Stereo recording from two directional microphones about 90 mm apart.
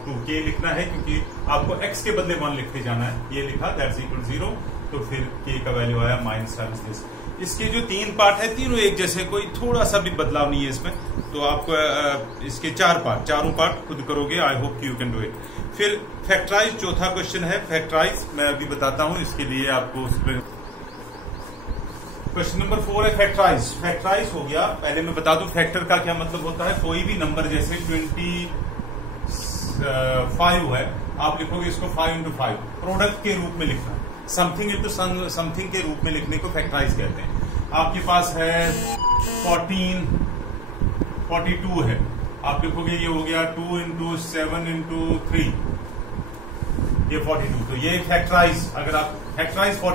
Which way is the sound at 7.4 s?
30° left (ahead or behind).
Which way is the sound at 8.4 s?
Centre (ahead or behind).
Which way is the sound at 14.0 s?
15° left (ahead or behind).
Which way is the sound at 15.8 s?
5° right (ahead or behind).